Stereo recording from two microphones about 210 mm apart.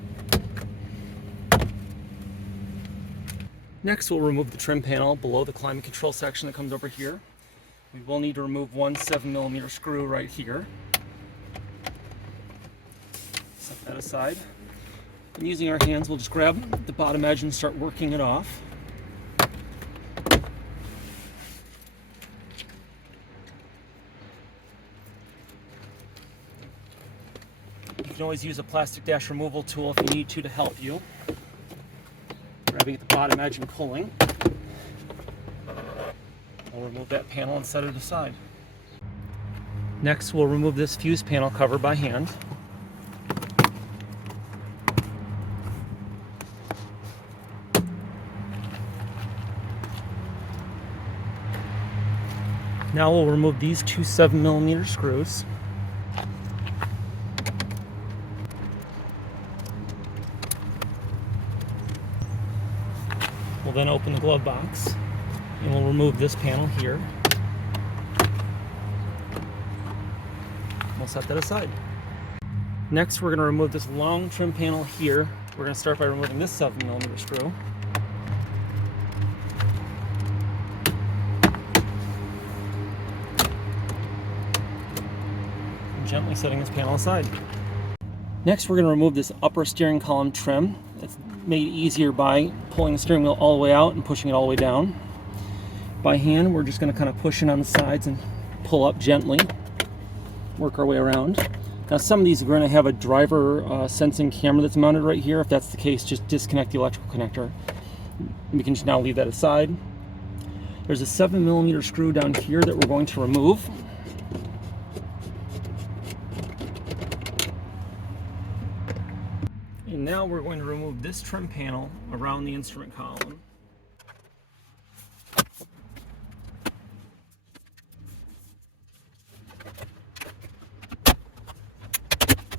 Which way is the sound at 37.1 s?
50° right (ahead or behind).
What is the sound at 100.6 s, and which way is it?
Speech, 20° right (ahead or behind).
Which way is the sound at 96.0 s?
40° left (ahead or behind).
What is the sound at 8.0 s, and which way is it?
Speech, 60° left (ahead or behind).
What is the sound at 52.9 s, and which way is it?
Speech, 10° left (ahead or behind).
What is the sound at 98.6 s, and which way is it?
Speech, centre (ahead or behind).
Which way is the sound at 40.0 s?
Centre (ahead or behind).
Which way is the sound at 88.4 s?
Centre (ahead or behind).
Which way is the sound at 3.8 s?
50° left (ahead or behind).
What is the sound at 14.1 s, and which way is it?
Speech, 55° left (ahead or behind).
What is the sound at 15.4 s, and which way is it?
Speech, 55° left (ahead or behind).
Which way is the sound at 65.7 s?
35° left (ahead or behind).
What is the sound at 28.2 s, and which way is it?
Speech, 50° right (ahead or behind).